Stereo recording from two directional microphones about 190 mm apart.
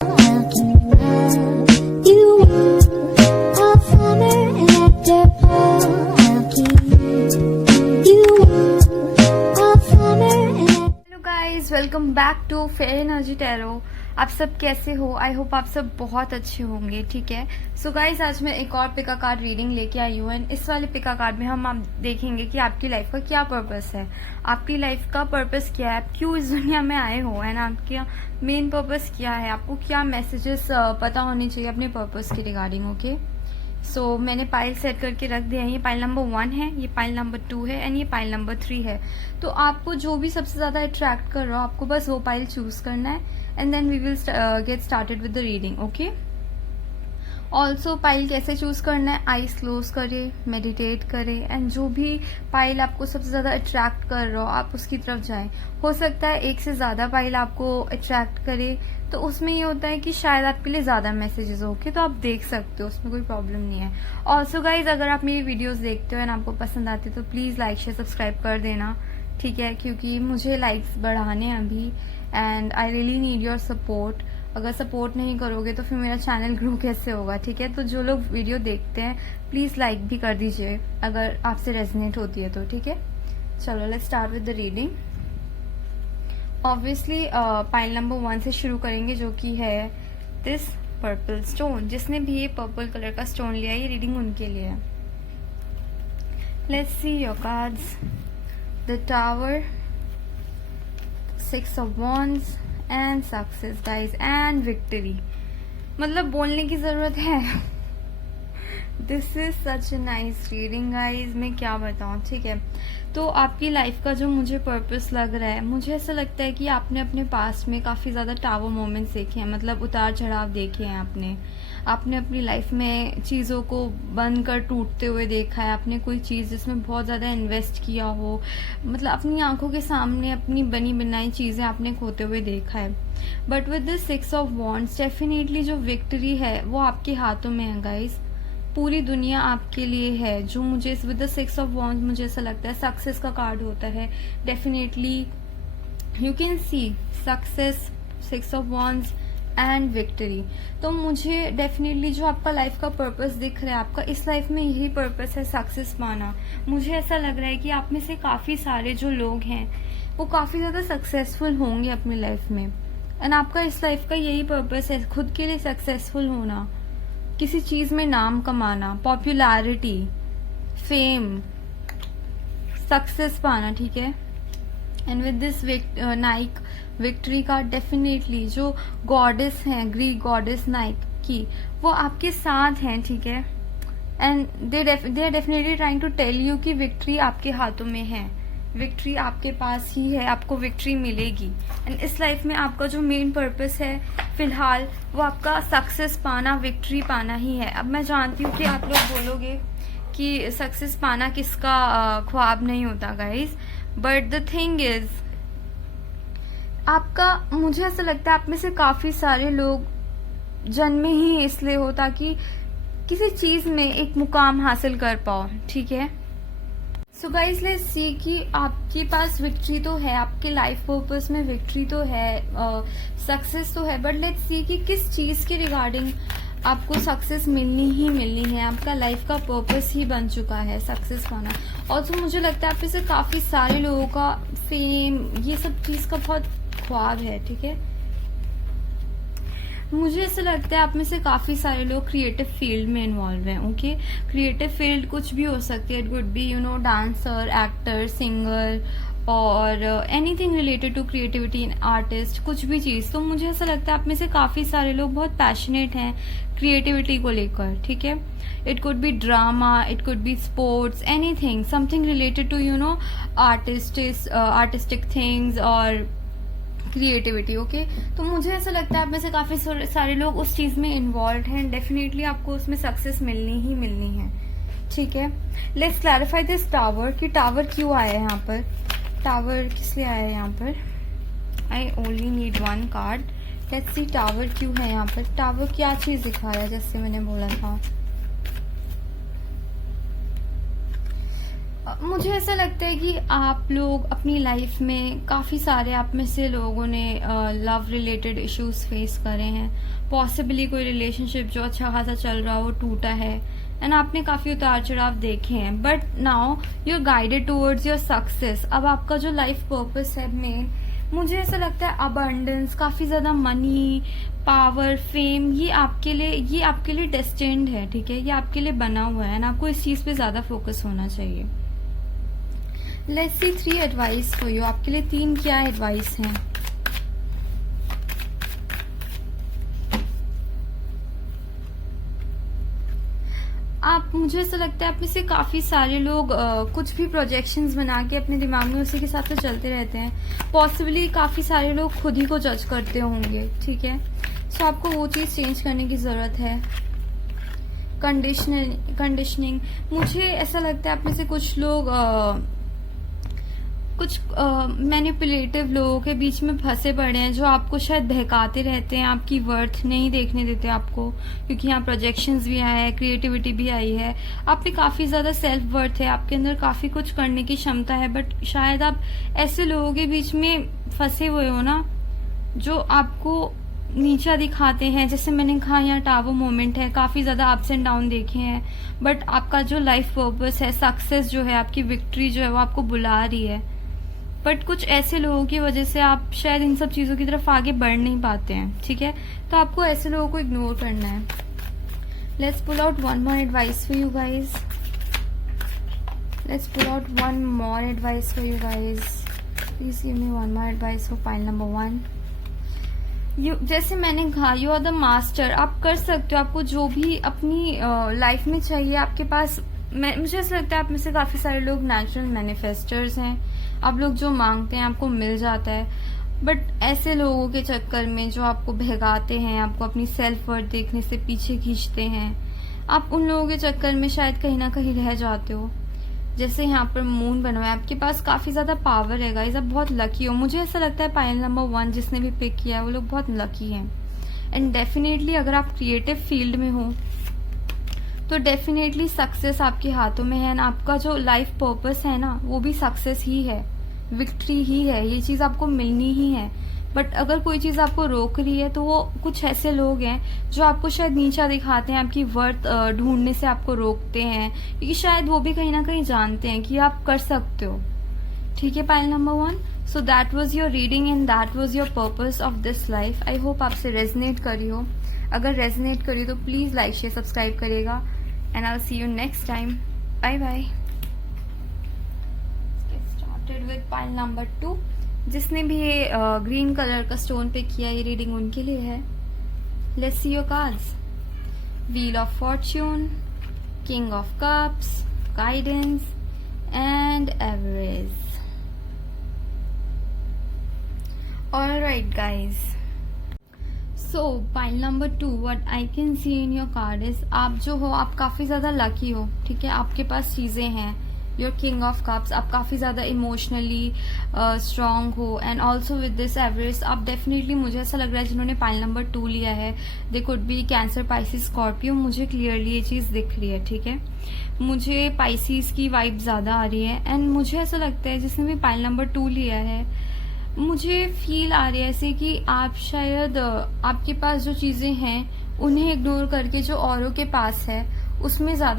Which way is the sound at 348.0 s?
15° left (ahead or behind).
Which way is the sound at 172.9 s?
20° left (ahead or behind).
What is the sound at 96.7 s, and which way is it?
A woman's voice, 10° left (ahead or behind).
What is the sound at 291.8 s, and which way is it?
A woman's voice, 15° left (ahead or behind).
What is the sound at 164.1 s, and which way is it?
A woman's voice, 35° left (ahead or behind).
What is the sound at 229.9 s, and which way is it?
A woman's voice, 25° left (ahead or behind).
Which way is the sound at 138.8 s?
25° left (ahead or behind).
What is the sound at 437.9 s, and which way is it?
A woman's voice, 25° left (ahead or behind).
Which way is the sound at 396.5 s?
20° left (ahead or behind).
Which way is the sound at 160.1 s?
20° left (ahead or behind).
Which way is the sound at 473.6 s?
25° left (ahead or behind).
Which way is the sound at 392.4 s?
25° left (ahead or behind).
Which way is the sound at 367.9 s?
25° left (ahead or behind).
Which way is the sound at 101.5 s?
20° left (ahead or behind).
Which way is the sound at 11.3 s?
15° left (ahead or behind).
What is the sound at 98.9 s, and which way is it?
A woman's voice, 15° left (ahead or behind).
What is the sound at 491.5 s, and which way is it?
A woman's voice, 15° left (ahead or behind).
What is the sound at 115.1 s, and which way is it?
A woman's voice, 25° left (ahead or behind).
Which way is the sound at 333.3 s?
20° left (ahead or behind).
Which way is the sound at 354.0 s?
25° left (ahead or behind).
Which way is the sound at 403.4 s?
15° left (ahead or behind).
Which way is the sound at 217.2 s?
15° left (ahead or behind).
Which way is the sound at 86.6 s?
20° left (ahead or behind).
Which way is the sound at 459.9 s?
25° left (ahead or behind).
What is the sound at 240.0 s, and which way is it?
A woman's voice, 25° left (ahead or behind).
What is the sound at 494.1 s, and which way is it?
A woman's voice, 25° left (ahead or behind).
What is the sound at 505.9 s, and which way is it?
Speech, 25° left (ahead or behind).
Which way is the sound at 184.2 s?
15° left (ahead or behind).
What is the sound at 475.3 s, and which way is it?
A woman's voice, 10° left (ahead or behind).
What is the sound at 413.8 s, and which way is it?
A woman's voice, 20° left (ahead or behind).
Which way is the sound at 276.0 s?
15° left (ahead or behind).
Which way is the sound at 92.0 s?
5° left (ahead or behind).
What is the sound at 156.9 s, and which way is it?
A woman's voice, 45° left (ahead or behind).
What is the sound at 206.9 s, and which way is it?
A woman's voice, 20° left (ahead or behind).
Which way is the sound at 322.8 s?
20° left (ahead or behind).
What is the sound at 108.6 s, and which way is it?
A woman's voice, 15° left (ahead or behind).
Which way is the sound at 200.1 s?
Centre (ahead or behind).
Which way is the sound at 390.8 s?
20° left (ahead or behind).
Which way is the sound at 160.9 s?
10° left (ahead or behind).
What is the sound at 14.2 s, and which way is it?
A woman's voice, 10° left (ahead or behind).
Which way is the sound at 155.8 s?
30° left (ahead or behind).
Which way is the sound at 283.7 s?
20° left (ahead or behind).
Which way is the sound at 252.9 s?
25° left (ahead or behind).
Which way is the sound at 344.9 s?
15° left (ahead or behind).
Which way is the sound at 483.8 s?
20° left (ahead or behind).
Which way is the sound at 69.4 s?
10° left (ahead or behind).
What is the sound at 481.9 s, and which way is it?
A woman's voice, 25° left (ahead or behind).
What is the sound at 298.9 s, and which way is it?
A woman's voice, 25° left (ahead or behind).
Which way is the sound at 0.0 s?
Centre (ahead or behind).